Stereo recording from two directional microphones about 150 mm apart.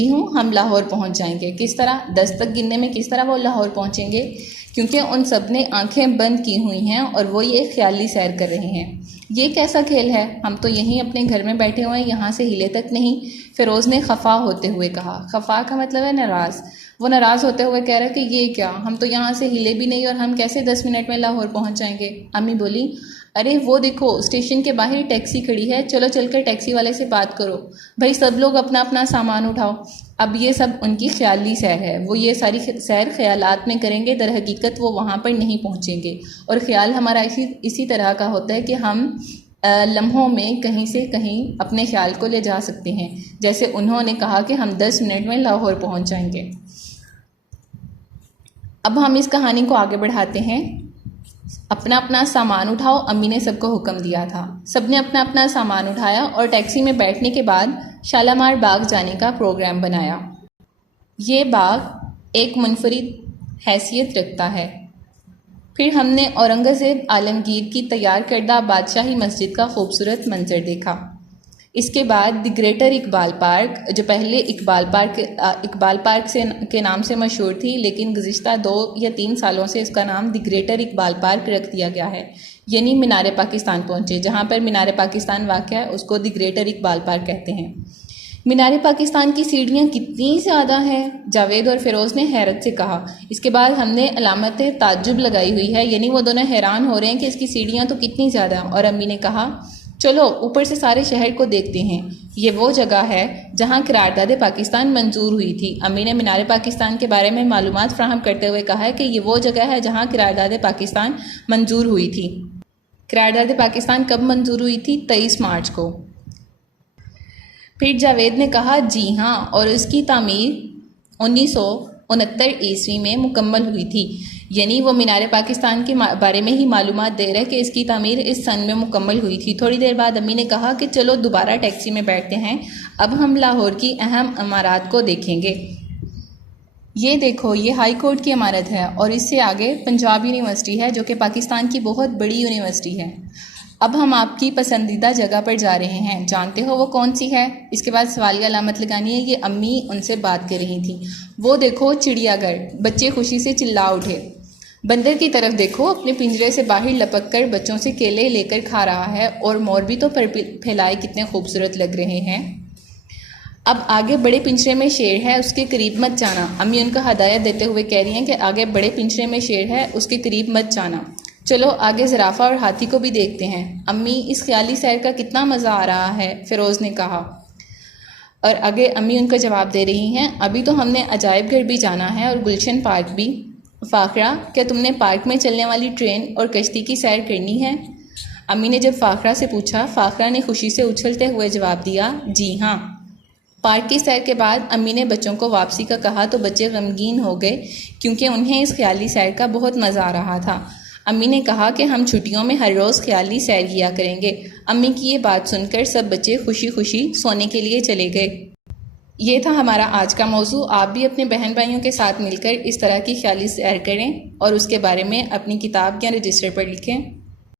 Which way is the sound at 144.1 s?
30° right (ahead or behind).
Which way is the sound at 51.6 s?
35° right (ahead or behind).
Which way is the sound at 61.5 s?
35° right (ahead or behind).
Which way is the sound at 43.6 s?
30° right (ahead or behind).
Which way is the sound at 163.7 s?
40° right (ahead or behind).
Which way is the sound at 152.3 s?
30° right (ahead or behind).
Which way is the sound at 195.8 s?
40° right (ahead or behind).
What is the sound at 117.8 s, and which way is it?
A woman's voice, 45° right (ahead or behind).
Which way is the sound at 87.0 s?
35° right (ahead or behind).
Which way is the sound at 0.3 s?
35° right (ahead or behind).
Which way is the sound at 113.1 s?
45° right (ahead or behind).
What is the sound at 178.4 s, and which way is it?
A woman's voice, 35° right (ahead or behind).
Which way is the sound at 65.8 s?
35° right (ahead or behind).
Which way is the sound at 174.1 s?
35° right (ahead or behind).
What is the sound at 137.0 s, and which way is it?
A woman's voice, 30° right (ahead or behind).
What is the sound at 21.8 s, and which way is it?
A woman's voice, 35° right (ahead or behind).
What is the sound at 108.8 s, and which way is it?
A woman's voice, 40° right (ahead or behind).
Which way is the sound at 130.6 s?
45° right (ahead or behind).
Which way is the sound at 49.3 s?
35° right (ahead or behind).